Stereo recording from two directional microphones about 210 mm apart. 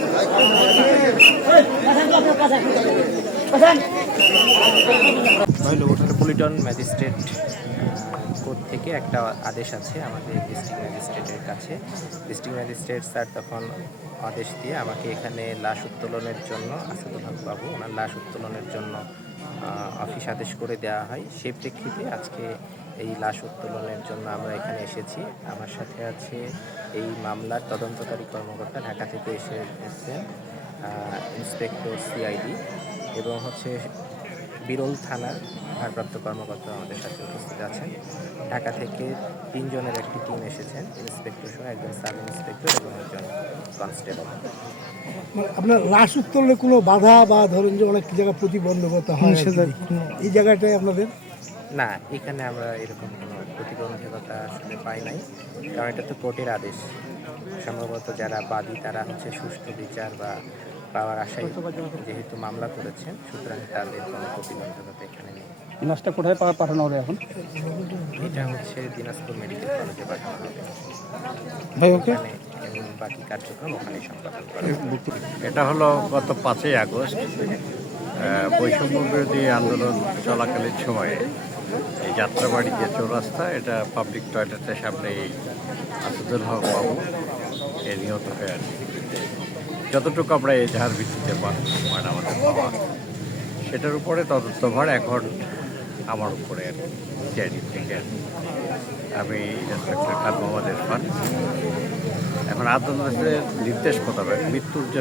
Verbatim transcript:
Metropolitan magistrate court থেকে একটা আদেশ আছে আমাদের ডিস্ট্রিক্ট ম্যাজিস্ট্রেটের কাছে। ডিস্ট্রিক্ট ম্যাজিস্ট্রেট স্যার তখন আদেশ দিয়ে আমাকে এখানে লাশ উত্তোলনের জন্য আসাদুল হক বাবু ওনার লাশ উত্তোলনের জন্য অফিস আদেশ করে দেওয়া হয়। সেই প্রেক্ষিতে আজকে এই লাশ উত্তোলনের জন্য আমরা এখানে এসেছি। আমার সাথে আছে এই মামলার তদন্তকারী কর্মকর্তা, ঢাকা থেকে এসে এসেছেন ইন্সপেক্টর সিআইডি, এবং হচ্ছে বিরল থানার ভারপ্রাপ্ত কর্মকর্তা আমাদের সাথে উপস্থিত আছেন। ঢাকা থেকে তিনজনের একটি টিম এসেছেন, ইন্সপেক্টর সহ একজন সাব ইন্সপেক্টর এবং একজন কনস্টেবল। আপনার লাশ উত্তোলনে কোনো বাধা বা ধরেন যে অনেক জায়গায় প্রতিবন্ধকতা হয়, এই জায়গাটায় আপনাদের না, এখানে আমরা এরকম কোনো প্রতিবন্ধকতা আসলে পাই নাই, কারণ এটা তো কোর্টের আদেশ। সম্ভবত যারা বাদী তারা হচ্ছে সুষ্ঠু বিচার বা পাওয়ার আশায় যেহেতু মামলা করেছেন, সুতরাং তাদের কোনো প্রতিবন্ধকতা এখানে নেই। লাশটা কোথায় পাঠানো হবে এখন? এটা হচ্ছে দিনাজপুর মেডিকেল কলেজে পাঠানো হবে। বাকি কার্যক্রম ওখানে সম্পাদন করা হবে। এটা হলো গত পাঁচই আগস্ট বৈষম্য বিরোধী আন্দোলন চলাকালীন সময়ে এই যাত্রাবাড়ি যে চৌরাস্তা, এটা পাবলিক টয়লেটের সামনে এই আসাদুল হক বাবু এ নিহত হয়ে আছে। যতটুকু আমরা এই যার ভিত্তিতে মানে আমাদের পাওয়া, সেটার উপরে তদন্তভার এখন আমার উপরে আর সিআইডি থেকে আমি ইন্সপেক্টর খান মোহাম্মদ ইরফান। এখন আদালতের নির্দেশ মোতাবেক মৃত্যুর যে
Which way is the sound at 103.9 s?
Centre (ahead or behind).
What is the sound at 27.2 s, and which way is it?
Speech, 10° left (ahead or behind).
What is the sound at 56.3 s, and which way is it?
Speech, 10° left (ahead or behind).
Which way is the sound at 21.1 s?
10° left (ahead or behind).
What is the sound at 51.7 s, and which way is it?
Speech, 5° left (ahead or behind).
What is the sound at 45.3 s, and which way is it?
Speech, 40° left (ahead or behind).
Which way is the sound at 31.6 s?
10° left (ahead or behind).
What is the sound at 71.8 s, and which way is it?
Speech, 35° left (ahead or behind).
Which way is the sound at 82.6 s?
Centre (ahead or behind).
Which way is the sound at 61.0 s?
5° left (ahead or behind).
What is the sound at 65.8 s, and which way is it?
Speech, 25° right (ahead or behind).